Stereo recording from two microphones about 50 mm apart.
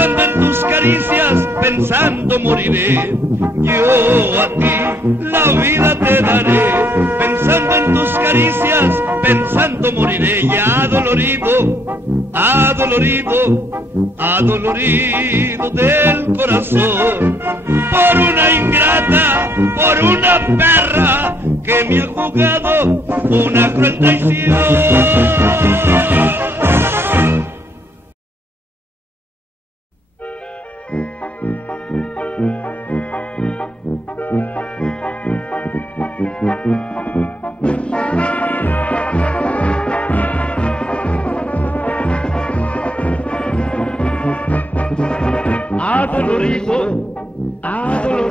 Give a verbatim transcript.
En tus caricias pensando moriré, yo a ti la vida te daré. Pensando en tus caricias pensando moriré, ya adolorido, adolorido, adolorido del corazón, por una ingrata, por una perra que me ha jugado una cruel traición. Adolorido, adolorido.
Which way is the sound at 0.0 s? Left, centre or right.
Right.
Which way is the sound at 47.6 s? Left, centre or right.
Left.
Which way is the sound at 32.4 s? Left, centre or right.
Left.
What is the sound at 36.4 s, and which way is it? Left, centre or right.
Brass instrument, left.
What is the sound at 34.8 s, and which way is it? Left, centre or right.
Music, left.